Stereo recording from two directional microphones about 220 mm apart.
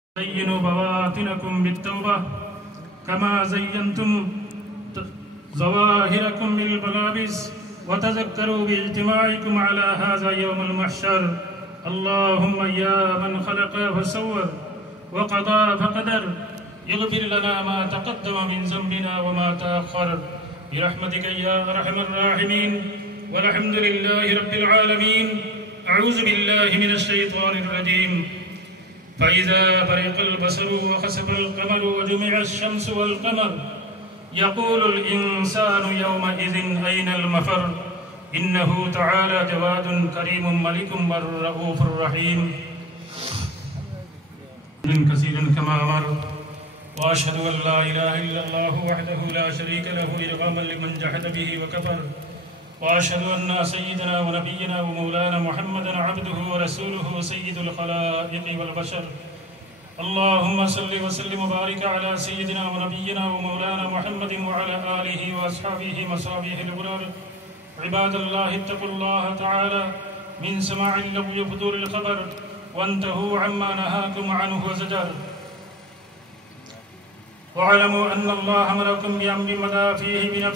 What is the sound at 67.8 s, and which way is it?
A man's voice, 30° right (ahead or behind).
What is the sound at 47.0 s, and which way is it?
A man's voice, 30° right (ahead or behind).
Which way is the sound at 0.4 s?
5° right (ahead or behind).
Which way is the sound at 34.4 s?
20° right (ahead or behind).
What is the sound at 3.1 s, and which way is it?
A man's voice, 10° right (ahead or behind).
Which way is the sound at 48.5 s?
45° right (ahead or behind).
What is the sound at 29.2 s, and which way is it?
Mantra, 50° right (ahead or behind).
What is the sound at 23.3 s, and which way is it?
Mantra, 45° right (ahead or behind).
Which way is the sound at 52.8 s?
35° right (ahead or behind).